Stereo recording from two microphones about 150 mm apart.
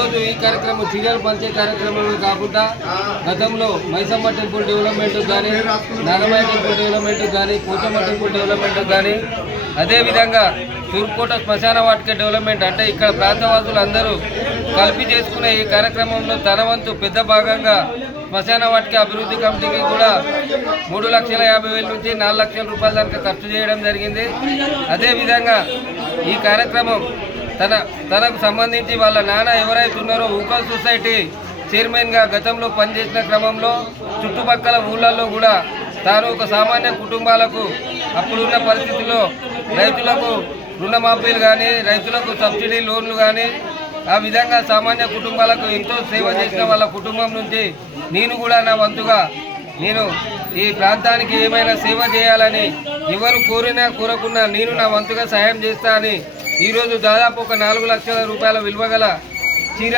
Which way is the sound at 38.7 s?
15° right (ahead or behind).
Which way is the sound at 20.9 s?
10° right (ahead or behind).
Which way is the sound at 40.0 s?
15° right (ahead or behind).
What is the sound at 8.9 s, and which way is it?
Speech, 5° right (ahead or behind).